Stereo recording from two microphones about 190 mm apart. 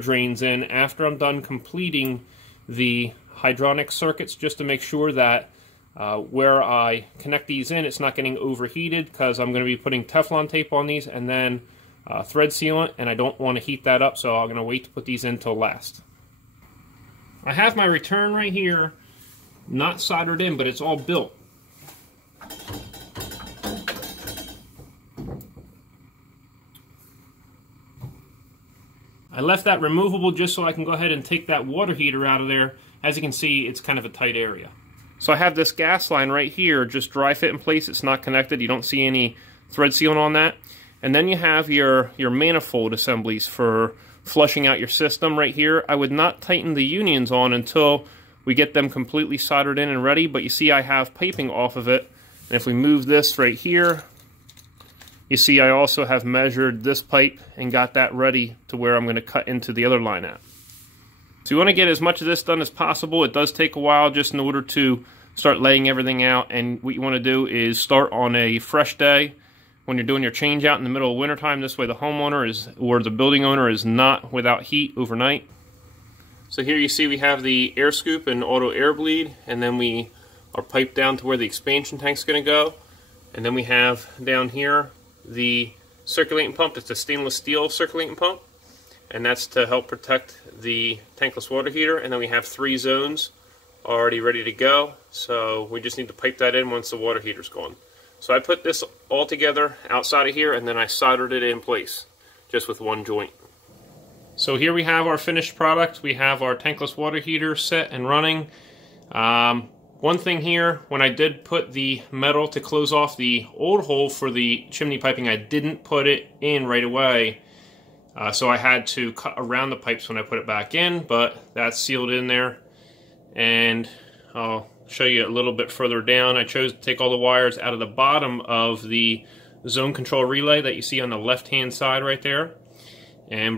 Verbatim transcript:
drains in after I'm done completing the hydronic circuits, just to make sure that uh, where I connect these in, it's not getting overheated, because I'm going to be putting Teflon tape on these and then uh, thread sealant, and I don't want to heat that up, so I'm going to wait to put these in till last. I have my return right here, not soldered in, but it's all built. I left that removable just so I can go ahead and take that water heater out of there. As you can see, it's kind of a tight area. So I have this gas line right here, just dry fit in place. It's not connected. You don't see any thread sealant on that. And then you have your, your manifold assemblies for flushing out your system right here. I would not tighten the unions on until we get them completely soldered in and ready, but you see I have piping off of it. And if we move this right here, you see I also have measured this pipe and got that ready to where I'm going to cut into the other line at. So you want to get as much of this done as possible. It does take a while just in order to start laying everything out, and what you want to do is start on a fresh day when you're doing your change out in the middle of wintertime. This way the homeowner is, or the building owner is not without heat overnight. So here you see we have the air scoop and auto air bleed, and then we are piped down to where the expansion tank's going to go. And then we have down here the circulating pump. It's a stainless steel circulating pump, and that's to help protect the tankless water heater. And then we have three zones already ready to go, so we just need to pipe that in once the water heater's gone. So I put this all together outside of here, and then I soldered it in place just with one joint. So here we have our finished product. We have our tankless water heater set and running. Um, one thing here, when I did put the metal to close off the old hole for the chimney piping, I didn't put it in right away. Uh, so I had to cut around the pipes when I put it back in, but that's sealed in there. And I'll show you a little bit further down. I chose to take all the wires out of the bottom of the zone control relay that you see on the left hand side right there, and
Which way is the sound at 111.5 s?
Centre (ahead or behind).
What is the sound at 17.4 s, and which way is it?
Speech, 45° left (ahead or behind).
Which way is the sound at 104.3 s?
Centre (ahead or behind).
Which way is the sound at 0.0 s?
40° left (ahead or behind).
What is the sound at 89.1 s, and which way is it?
Speech, 10° left (ahead or behind).